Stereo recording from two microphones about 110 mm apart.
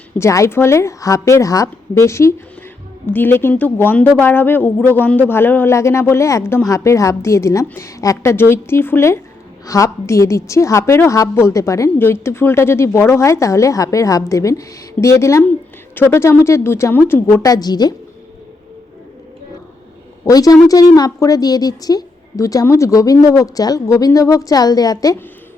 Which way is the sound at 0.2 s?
25° left (ahead or behind).